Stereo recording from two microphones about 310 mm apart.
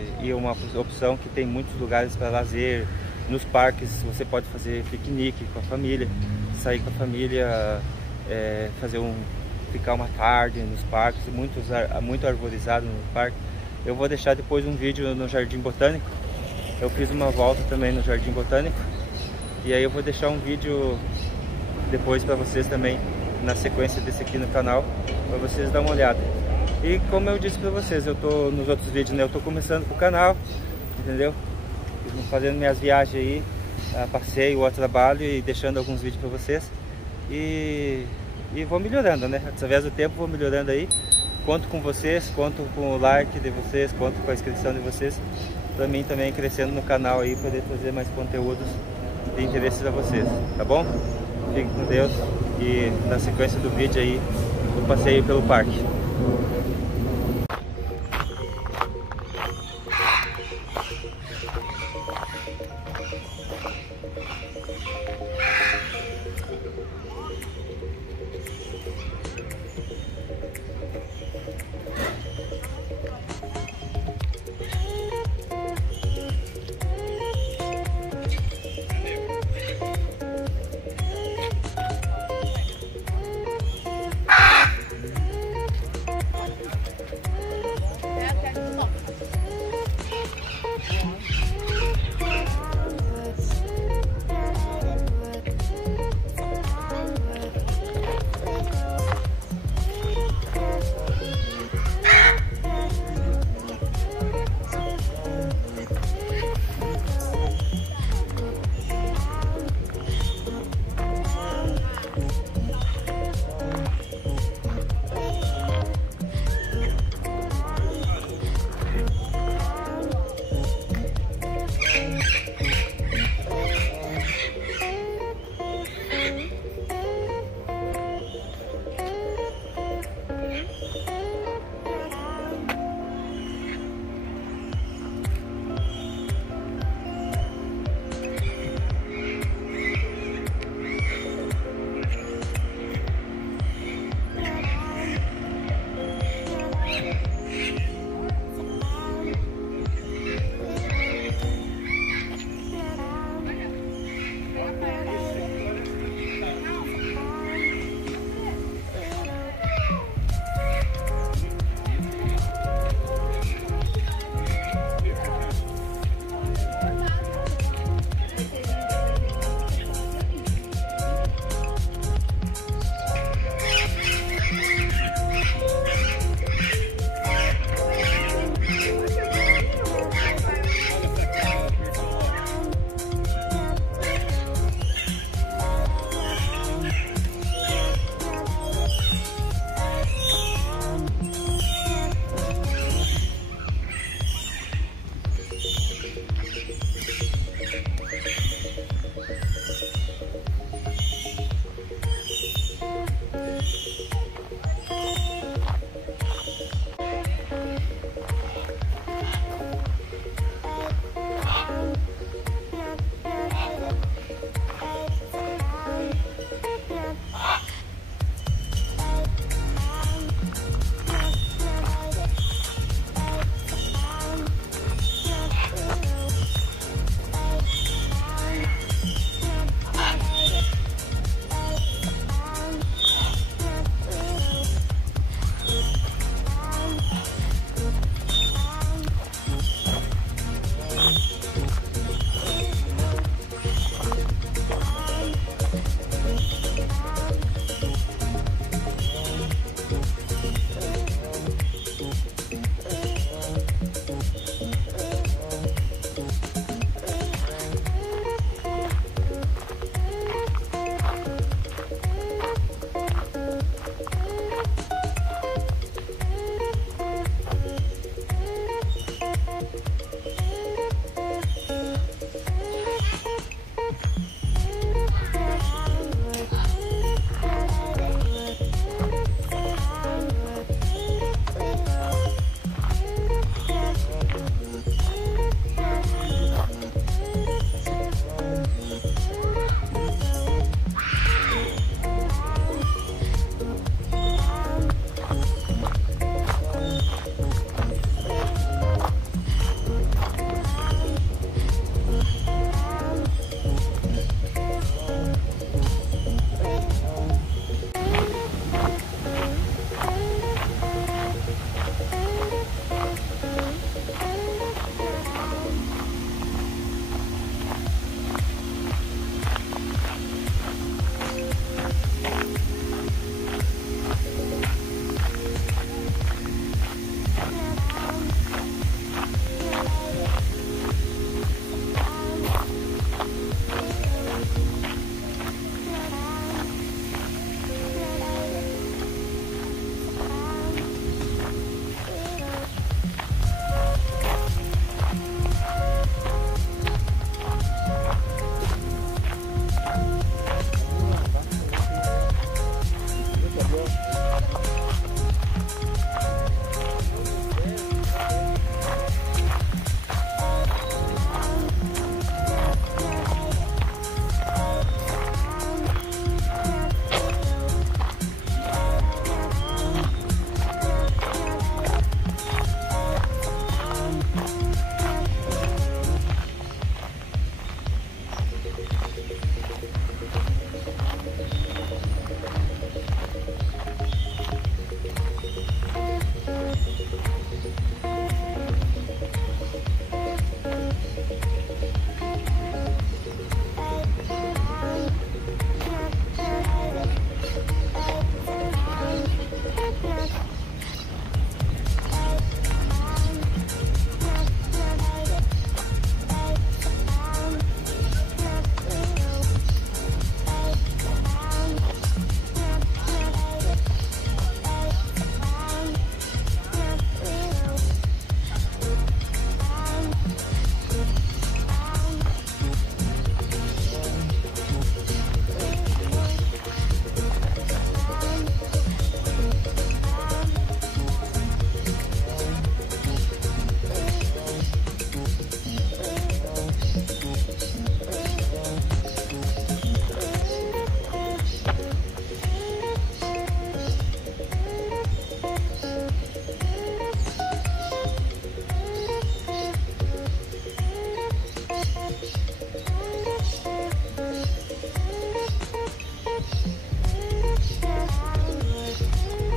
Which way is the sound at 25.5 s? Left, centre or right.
Centre.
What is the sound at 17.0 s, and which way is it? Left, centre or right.
Speech, centre.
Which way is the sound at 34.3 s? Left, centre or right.
Centre.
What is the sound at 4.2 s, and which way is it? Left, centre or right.
Speech, centre.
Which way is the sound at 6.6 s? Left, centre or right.
Centre.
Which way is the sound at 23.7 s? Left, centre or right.
Centre.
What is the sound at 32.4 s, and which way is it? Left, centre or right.
Speech, centre.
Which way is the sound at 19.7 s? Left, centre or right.
Centre.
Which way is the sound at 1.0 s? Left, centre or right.
Centre.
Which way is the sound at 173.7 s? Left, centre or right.
Left.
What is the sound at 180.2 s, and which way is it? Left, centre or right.
Music, left.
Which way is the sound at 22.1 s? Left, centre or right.
Centre.